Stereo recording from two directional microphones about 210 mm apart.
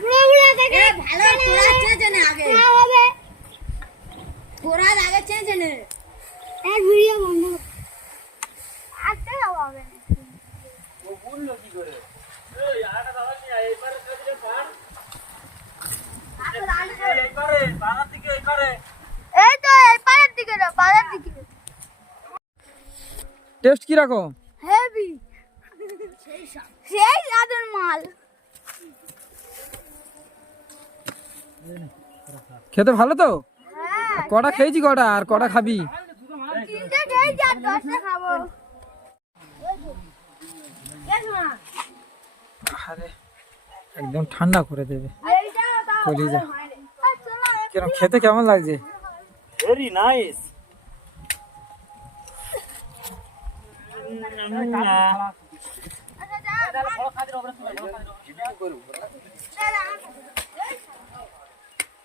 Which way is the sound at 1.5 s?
40° right (ahead or behind).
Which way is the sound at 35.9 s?
45° right (ahead or behind).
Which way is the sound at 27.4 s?
20° right (ahead or behind).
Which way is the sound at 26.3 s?
50° right (ahead or behind).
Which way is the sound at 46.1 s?
25° left (ahead or behind).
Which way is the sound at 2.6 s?
25° right (ahead or behind).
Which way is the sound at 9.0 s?
10° right (ahead or behind).